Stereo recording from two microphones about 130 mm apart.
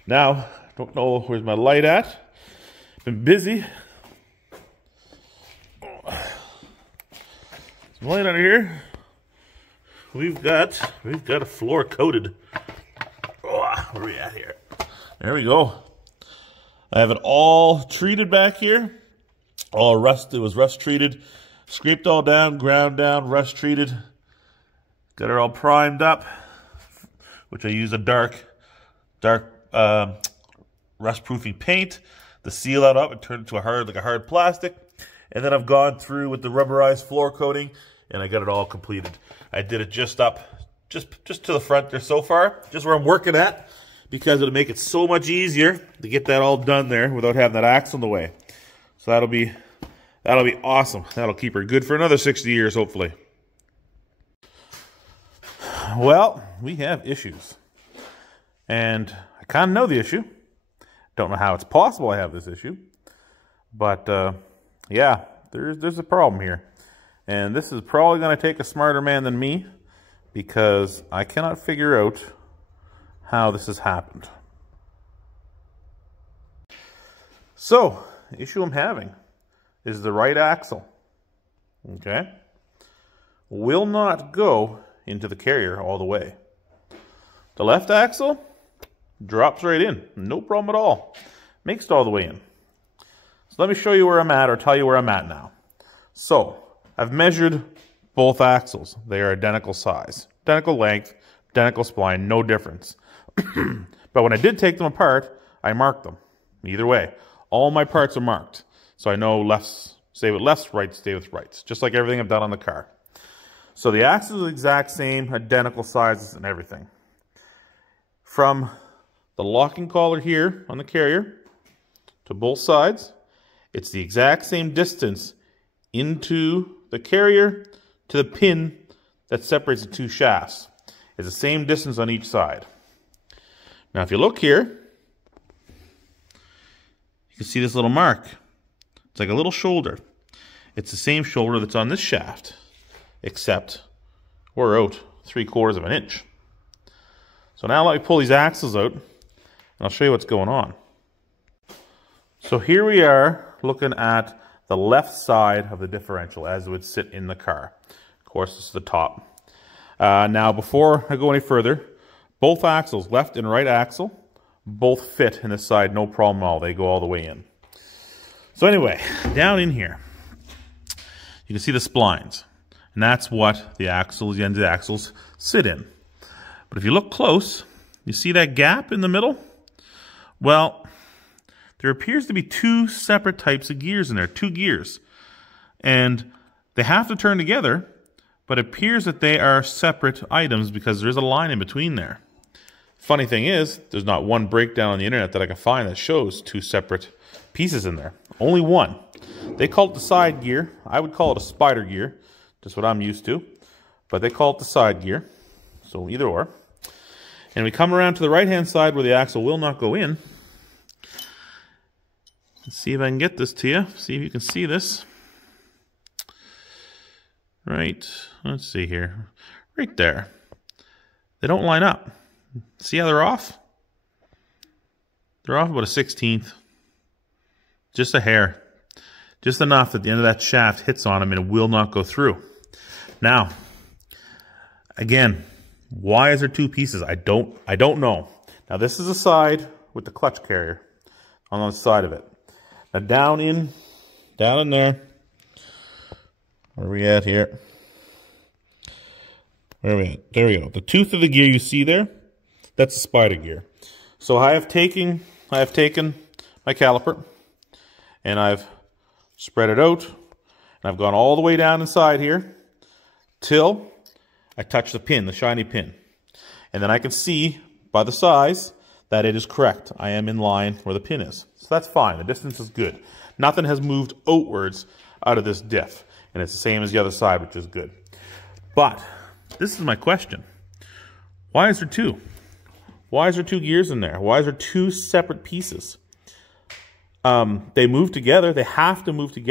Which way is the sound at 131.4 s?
15° right (ahead or behind).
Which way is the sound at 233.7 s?
50° right (ahead or behind).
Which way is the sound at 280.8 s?
5° left (ahead or behind).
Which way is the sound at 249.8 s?
70° right (ahead or behind).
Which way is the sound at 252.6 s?
85° right.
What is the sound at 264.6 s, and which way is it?
A man's voice, 15° left (ahead or behind).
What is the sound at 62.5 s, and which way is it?
Speech, 35° right (ahead or behind).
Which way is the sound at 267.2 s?
15° right (ahead or behind).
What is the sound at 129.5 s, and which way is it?
Speech, 10° right (ahead or behind).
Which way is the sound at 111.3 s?
10° right (ahead or behind).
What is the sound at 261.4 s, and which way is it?
Speech, 20° right (ahead or behind).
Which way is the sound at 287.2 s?
15° left (ahead or behind).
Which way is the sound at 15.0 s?
35° right (ahead or behind).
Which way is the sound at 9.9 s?
10° right (ahead or behind).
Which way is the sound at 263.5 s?
15° right (ahead or behind).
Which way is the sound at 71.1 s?
20° right (ahead or behind).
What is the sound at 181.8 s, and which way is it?
Speech, 15° left (ahead or behind).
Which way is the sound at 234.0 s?
30° right (ahead or behind).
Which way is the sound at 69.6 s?
30° right (ahead or behind).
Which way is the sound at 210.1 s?
40° right (ahead or behind).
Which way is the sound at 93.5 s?
15° right (ahead or behind).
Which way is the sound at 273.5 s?
10° right (ahead or behind).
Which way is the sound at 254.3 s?
25° right (ahead or behind).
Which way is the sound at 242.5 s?
30° right (ahead or behind).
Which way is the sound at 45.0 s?
Centre (ahead or behind).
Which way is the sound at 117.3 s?
20° right (ahead or behind).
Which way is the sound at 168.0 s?
25° right (ahead or behind).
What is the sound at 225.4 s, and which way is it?
Speech, 5° right (ahead or behind).